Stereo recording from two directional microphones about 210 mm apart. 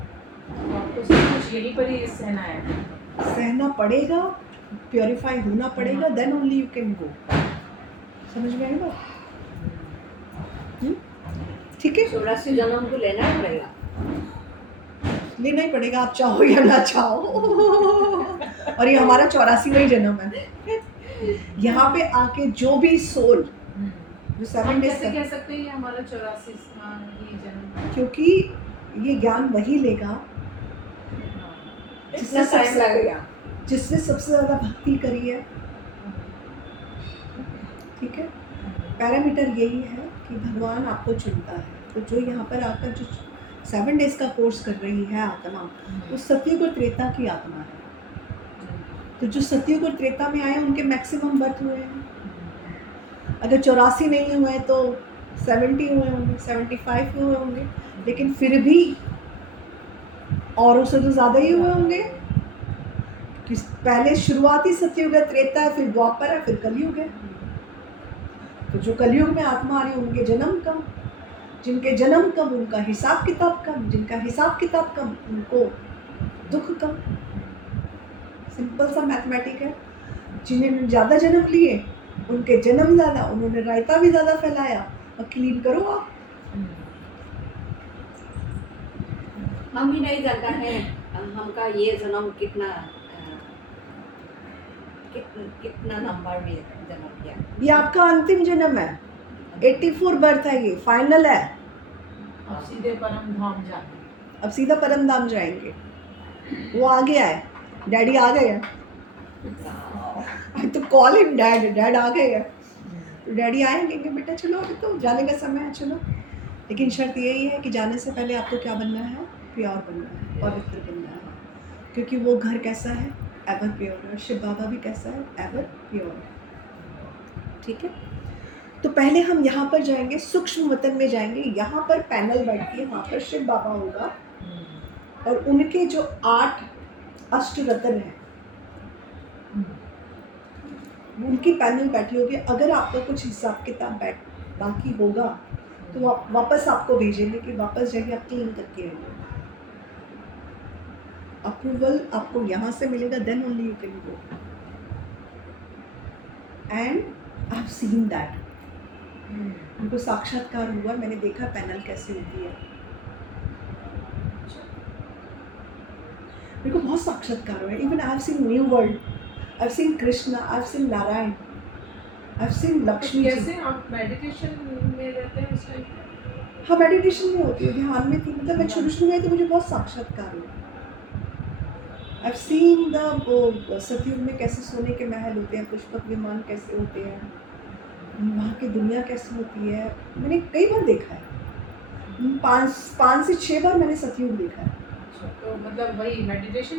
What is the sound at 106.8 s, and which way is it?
A woman's voice, 30° right (ahead or behind).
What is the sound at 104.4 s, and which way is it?
A woman's voice, 30° right (ahead or behind).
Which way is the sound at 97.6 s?
30° right (ahead or behind).